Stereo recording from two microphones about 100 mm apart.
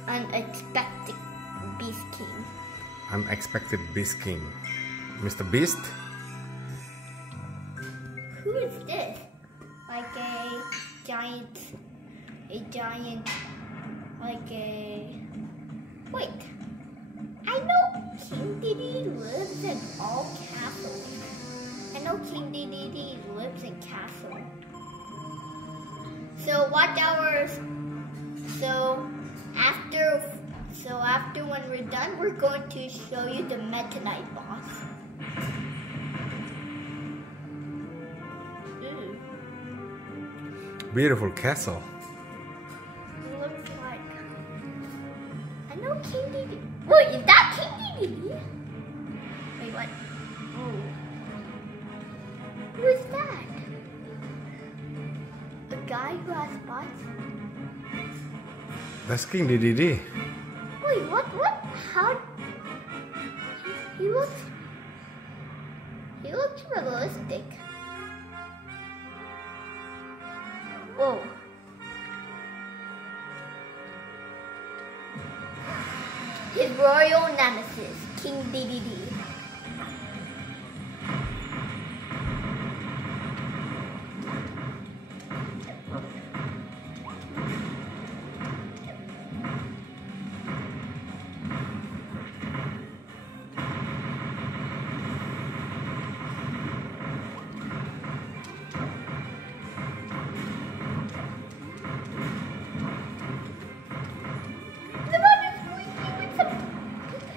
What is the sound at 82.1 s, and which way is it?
Vehicle, 30° left (ahead or behind).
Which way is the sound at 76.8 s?
35° right (ahead or behind).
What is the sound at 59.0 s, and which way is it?
Speech, 20° left (ahead or behind).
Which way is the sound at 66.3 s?
50° right (ahead or behind).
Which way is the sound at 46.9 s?
15° right (ahead or behind).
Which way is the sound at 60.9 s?
50° right (ahead or behind).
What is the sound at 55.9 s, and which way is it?
Music, 20° right (ahead or behind).